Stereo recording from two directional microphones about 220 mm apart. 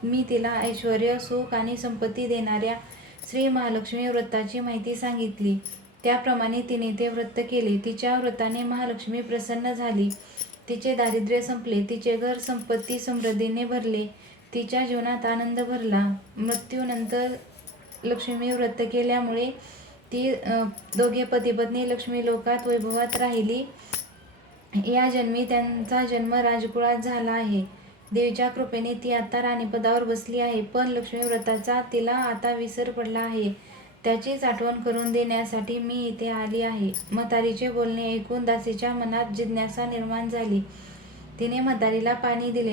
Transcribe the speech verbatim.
मी तिला ऐश्वर्य, सुख आणि संपत्ती देणाऱ्या श्री महालक्ष्मी व्रताची माहिती सांगितली. त्याप्रमाणे तिने ते व्रत केले. तिच्या व्रताने महालक्ष्मी प्रसन्न झाली. तिचे दारिद्र्य संपले. तिचे घर संपत्ती समृद्धीने भरले. तिच्या जीवनात आनंद भरला. मृत्यूनंतर लक्ष्मी व्रत केल्यामुळे ती दोघे पतिपत्नी लक्ष्मी लोकात वैभवात राहिली. या जन्मी त्यांचा जन्म राजकुळात झाला आहे. देवीच्या कृपेने ती आता राणीपदावर बसली आहे. पण लक्ष्मी व्रताचा तिला आता विसर पडला आहे. त्याचीच आठवण करून देण्यासाठी मी इथे आली आहे. म्हातारीचे बोलणे ऐकून दासीच्या मनात जिज्ञासा निर्माण झाली. तिने म्हातारीला पाणी दिले.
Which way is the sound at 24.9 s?
45° right (ahead or behind).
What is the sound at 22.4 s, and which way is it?
A woman's voice, 45° right (ahead or behind).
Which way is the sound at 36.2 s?
45° right (ahead or behind).